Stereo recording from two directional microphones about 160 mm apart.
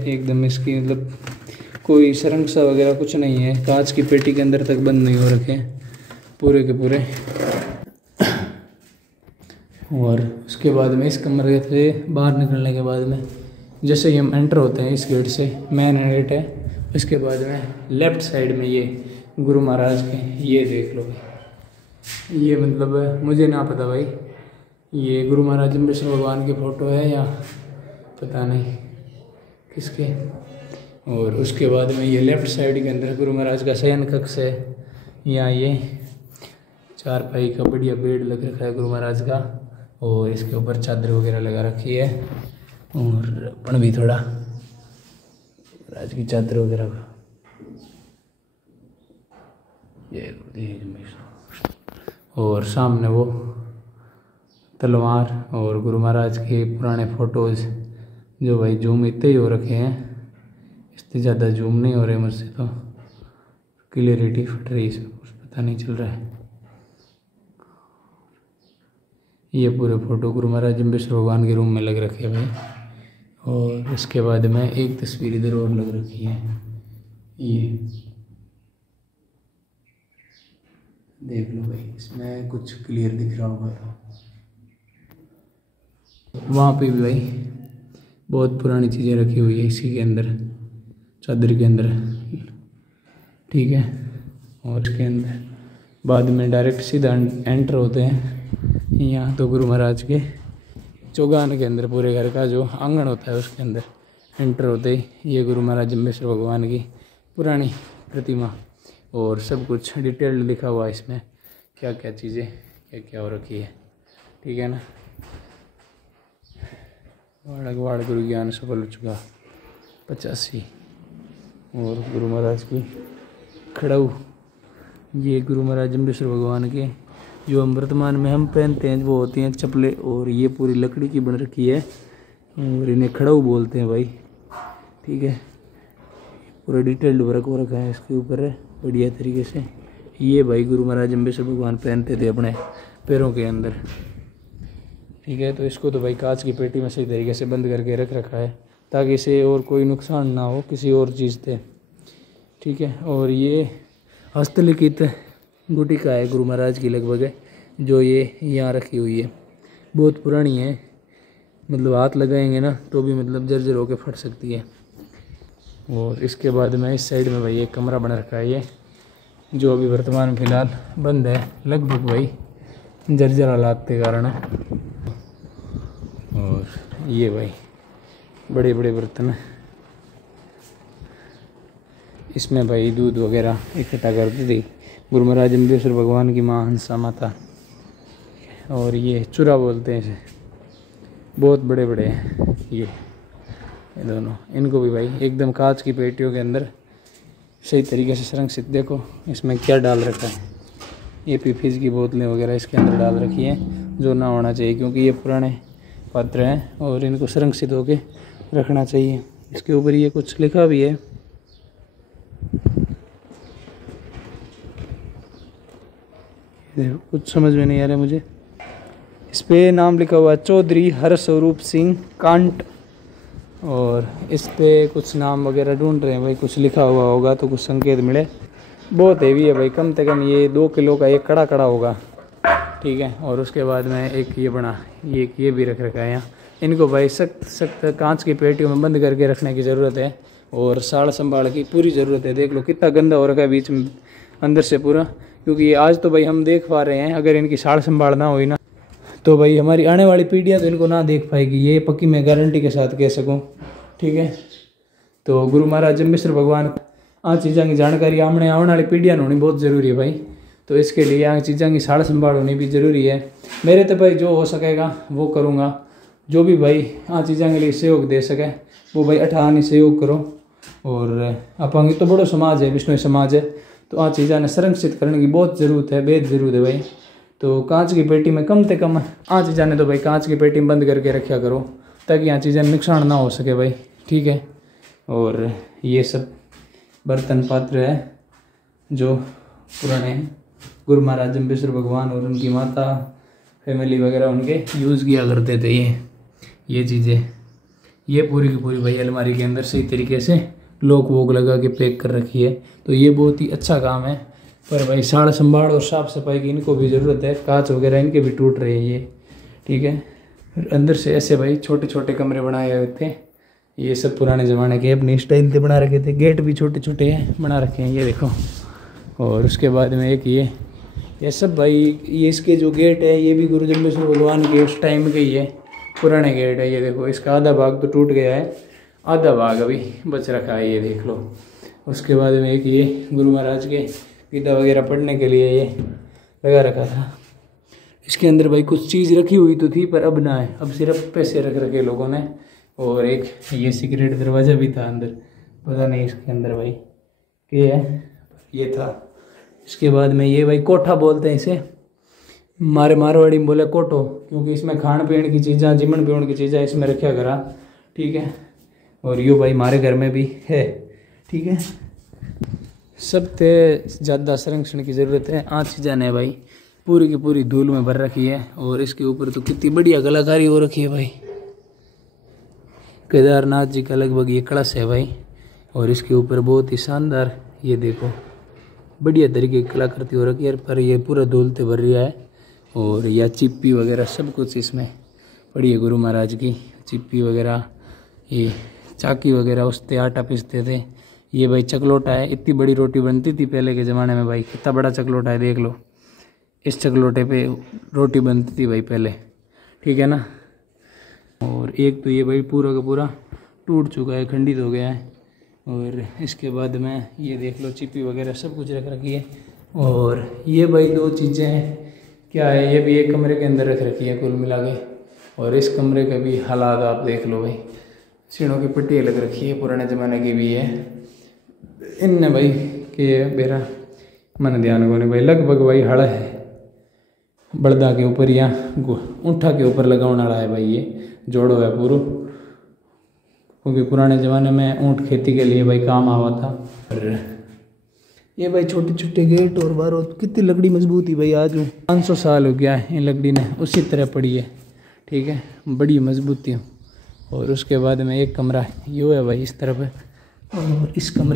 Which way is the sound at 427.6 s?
25° right (ahead or behind).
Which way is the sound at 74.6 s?
20° right (ahead or behind).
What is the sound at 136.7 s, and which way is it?
Speech, 10° left (ahead or behind).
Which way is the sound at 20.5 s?
45° right (ahead or behind).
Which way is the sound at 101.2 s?
35° right (ahead or behind).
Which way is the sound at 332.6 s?
30° right (ahead or behind).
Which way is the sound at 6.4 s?
75° right (ahead or behind).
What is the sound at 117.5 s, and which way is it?
Speech, 15° right (ahead or behind).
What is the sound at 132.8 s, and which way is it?
Speech, 15° left (ahead or behind).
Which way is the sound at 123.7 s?
10° right (ahead or behind).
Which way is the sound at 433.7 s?
20° right (ahead or behind).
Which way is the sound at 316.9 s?
40° right (ahead or behind).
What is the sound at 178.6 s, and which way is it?
Speech, 15° right (ahead or behind).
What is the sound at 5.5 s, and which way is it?
Speech, 90° right.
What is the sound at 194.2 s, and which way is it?
Speech, 20° right (ahead or behind).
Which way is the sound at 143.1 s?
10° right (ahead or behind).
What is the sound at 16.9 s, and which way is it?
Speech, 80° right.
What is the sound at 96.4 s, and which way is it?
Speech, 15° right (ahead or behind).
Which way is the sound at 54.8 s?
20° right (ahead or behind).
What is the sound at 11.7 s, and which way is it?
A man's voice, 25° right (ahead or behind).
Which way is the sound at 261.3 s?
10° right (ahead or behind).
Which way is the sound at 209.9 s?
Centre (ahead or behind).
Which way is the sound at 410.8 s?
20° right (ahead or behind).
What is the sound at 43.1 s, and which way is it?
A man's voice, 10° right (ahead or behind).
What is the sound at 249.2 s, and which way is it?
Speech, 20° right (ahead or behind).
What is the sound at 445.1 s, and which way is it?
Speech, 10° right (ahead or behind).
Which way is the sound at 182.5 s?
20° right (ahead or behind).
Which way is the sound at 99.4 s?
20° right (ahead or behind).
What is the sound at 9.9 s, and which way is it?
A man's voice, 20° right (ahead or behind).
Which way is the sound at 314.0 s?
30° right (ahead or behind).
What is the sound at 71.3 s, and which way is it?
A man's voice, 35° right (ahead or behind).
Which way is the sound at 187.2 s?
10° right (ahead or behind).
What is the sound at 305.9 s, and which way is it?
A man's voice, 30° right (ahead or behind).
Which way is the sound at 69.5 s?
20° right (ahead or behind).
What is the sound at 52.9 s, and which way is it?
Speech, 25° right (ahead or behind).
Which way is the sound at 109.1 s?
20° right (ahead or behind).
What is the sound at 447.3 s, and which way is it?
A man's voice, 35° right (ahead or behind).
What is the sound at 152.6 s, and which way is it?
A man's voice, 15° right (ahead or behind).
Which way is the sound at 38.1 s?
15° right (ahead or behind).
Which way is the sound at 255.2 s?
15° right (ahead or behind).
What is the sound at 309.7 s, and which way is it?
Speech, 10° right (ahead or behind).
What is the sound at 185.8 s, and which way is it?
Speech, 10° left (ahead or behind).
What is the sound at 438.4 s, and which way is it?
A man's voice, 20° right (ahead or behind).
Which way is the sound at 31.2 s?
45° right (ahead or behind).